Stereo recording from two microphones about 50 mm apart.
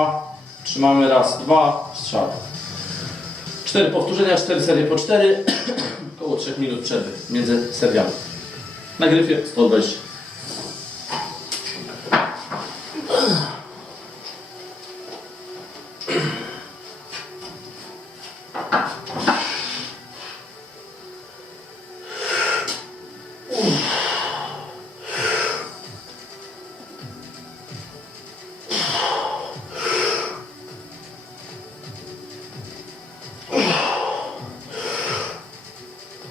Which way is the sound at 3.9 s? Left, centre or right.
Centre.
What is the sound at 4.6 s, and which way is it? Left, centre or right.
Speech, centre.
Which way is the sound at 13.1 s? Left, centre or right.
Centre.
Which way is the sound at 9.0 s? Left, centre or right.
Centre.